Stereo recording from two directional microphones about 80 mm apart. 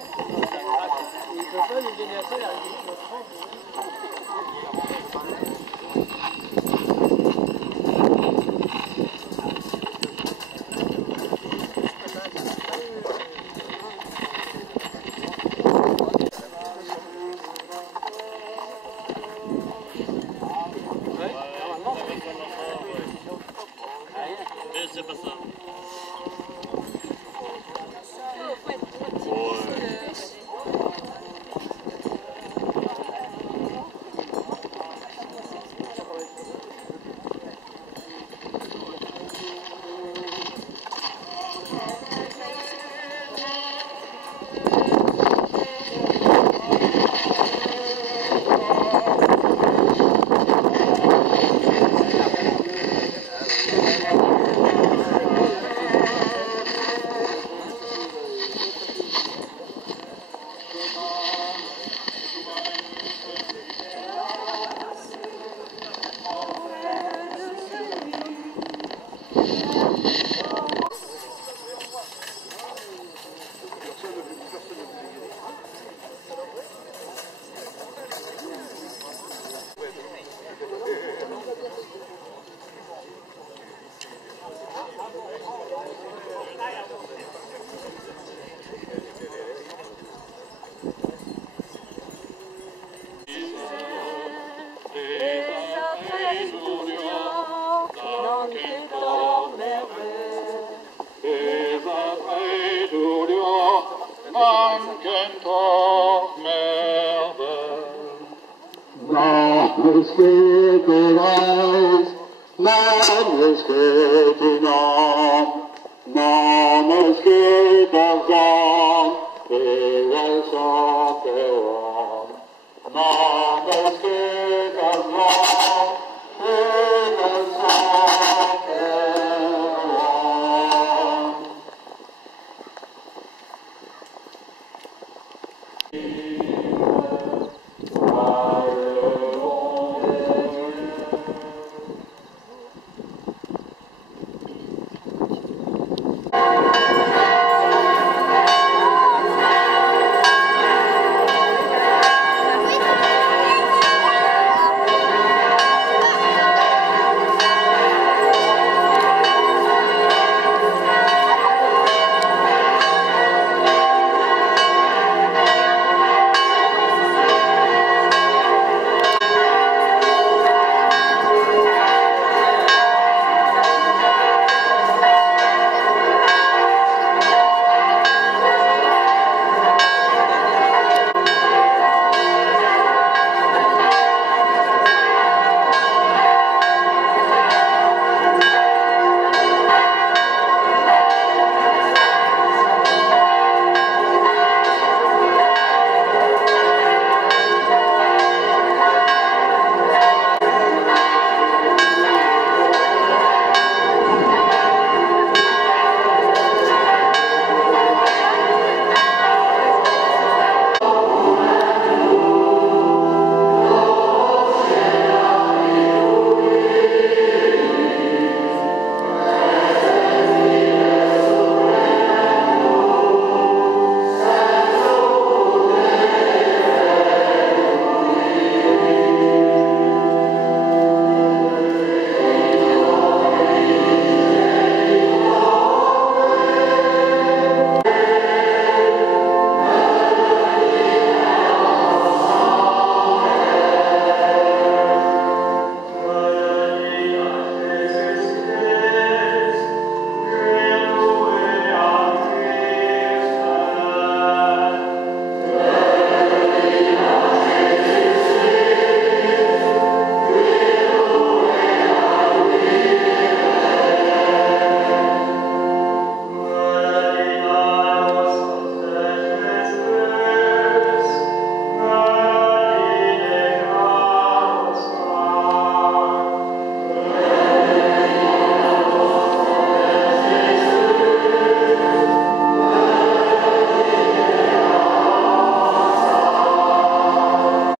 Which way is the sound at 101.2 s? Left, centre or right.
Right.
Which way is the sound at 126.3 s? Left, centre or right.
Centre.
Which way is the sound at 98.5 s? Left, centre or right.
Centre.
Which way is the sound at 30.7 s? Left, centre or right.
Left.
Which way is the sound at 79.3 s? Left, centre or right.
Left.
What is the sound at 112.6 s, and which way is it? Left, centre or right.
Music, left.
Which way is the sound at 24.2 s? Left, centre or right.
Centre.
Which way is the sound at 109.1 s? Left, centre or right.
Left.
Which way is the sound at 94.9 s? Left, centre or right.
Right.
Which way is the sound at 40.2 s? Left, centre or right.
Left.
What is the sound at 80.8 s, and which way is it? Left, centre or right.
Horse, left.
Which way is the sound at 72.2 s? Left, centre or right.
Centre.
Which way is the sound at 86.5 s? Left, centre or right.
Centre.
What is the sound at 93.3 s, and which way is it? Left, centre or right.
A capella, centre.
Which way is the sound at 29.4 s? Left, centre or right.
Right.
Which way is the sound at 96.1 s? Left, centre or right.
Centre.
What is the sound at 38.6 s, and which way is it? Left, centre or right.
Vehicle, left.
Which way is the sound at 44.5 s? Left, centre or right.
Left.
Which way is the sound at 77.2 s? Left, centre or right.
Left.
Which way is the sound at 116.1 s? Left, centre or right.
Left.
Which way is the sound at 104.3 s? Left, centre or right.
Centre.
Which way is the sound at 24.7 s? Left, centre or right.
Centre.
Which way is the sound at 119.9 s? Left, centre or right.
Left.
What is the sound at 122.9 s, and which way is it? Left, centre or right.
Mantra, left.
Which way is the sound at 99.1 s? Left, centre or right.
Centre.